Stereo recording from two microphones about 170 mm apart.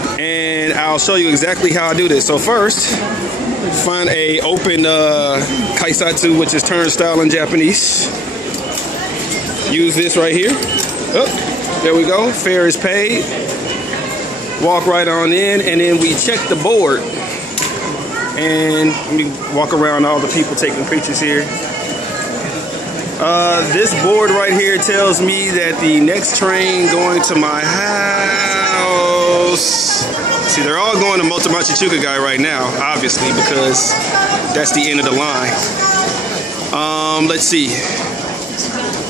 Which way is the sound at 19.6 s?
20° left (ahead or behind).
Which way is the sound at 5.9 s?
20° left (ahead or behind).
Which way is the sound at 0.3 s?
20° left (ahead or behind).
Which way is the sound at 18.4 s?
20° left (ahead or behind).